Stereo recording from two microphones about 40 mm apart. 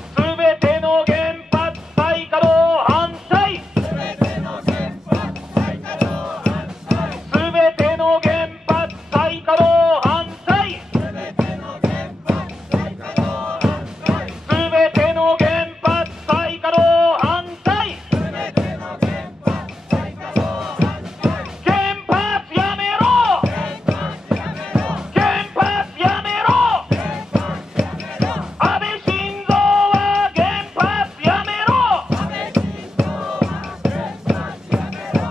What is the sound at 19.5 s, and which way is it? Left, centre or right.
Music, centre.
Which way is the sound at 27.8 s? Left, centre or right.
Centre.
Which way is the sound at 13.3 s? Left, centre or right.
Centre.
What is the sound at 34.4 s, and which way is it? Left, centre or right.
Music, centre.